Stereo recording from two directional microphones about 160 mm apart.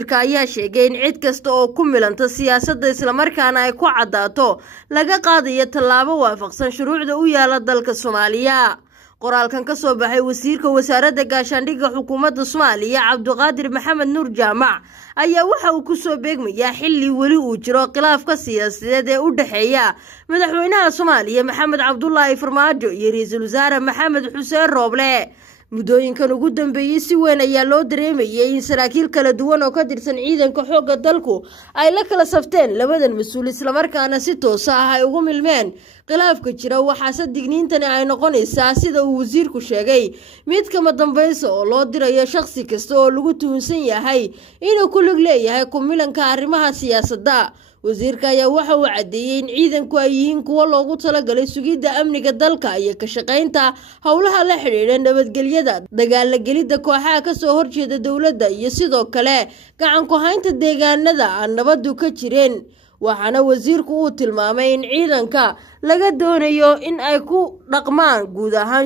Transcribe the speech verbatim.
ayaa sheegay in cid kasta oo ku milanta siyaasadda isla markaana ay ku cadaato laga qaadayo tallaabo waafaqsan shuruucda u yaala dalka Soomaaliya. qoraalkan ka soo baxay wasiirka wasaaradda gaashaandhigga xukuumadda Soomaaliya Cabdiqaadir Maxamed Nuur Jaamac ayaa waxa uu ku soo beegmayaa xilli wali uu jiro khilaafka siyaasadeed ee u dhaxeeya madaxweynaha Soomaaliya Maxamed Cabdullaahi Farmaajo iyo ra'iisul wasaare Maxamed Xuseen Rooble. muddooyinkan ugu dambeeyay si weyn ayaa loo dareemayay in saraakiil kala duwan oo ka tirsan ciidanka xoogga dalku ay la kala safteen labadan mas'uul isla markaana si toos ah ay ugu milmeen khilaafka jira. waxaase digniintani ay noqonaysaa sida uu wasiirku sheegay mid kama dambayso oo loo dirayo shakhsi kasta oo lagu tuhunsan yahay inuu ku lug leeyahay ku milanka arrimaha siyaasadda. wasiirka ayaa waxa uu cadeeyay in ciidanku ay yihiin kuwa loogu talagalay sugidda amniga dalka iyo ka shaqaynta howlaha la xiriira nabadgelyada, dagaal gelidda kooxaha ka soo horjeeda dawladda iyo sidoo kale gacan ku haynta deegaanada aan nabadu ka jireen. waxaana wasiirku uu tilmaamay in ciidanka laga doonayo in ay ku dhaqmaan guud ahaan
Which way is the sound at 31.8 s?
Centre (ahead or behind).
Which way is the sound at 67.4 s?
25° right (ahead or behind).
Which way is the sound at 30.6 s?
40° right (ahead or behind).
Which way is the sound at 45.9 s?
40° right (ahead or behind).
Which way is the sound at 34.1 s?
45° right (ahead or behind).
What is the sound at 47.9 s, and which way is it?
A woman's voice, 40° right (ahead or behind).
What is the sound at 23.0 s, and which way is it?
A man's voice, 15° right (ahead or behind).